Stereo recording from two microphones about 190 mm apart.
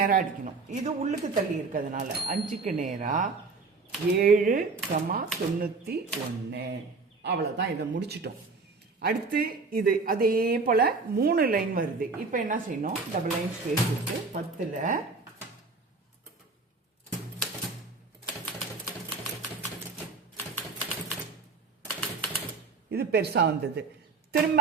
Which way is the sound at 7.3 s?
60° right (ahead or behind).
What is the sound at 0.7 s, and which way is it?
Speech, 40° right (ahead or behind).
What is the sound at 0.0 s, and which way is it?
Speech, 50° right (ahead or behind).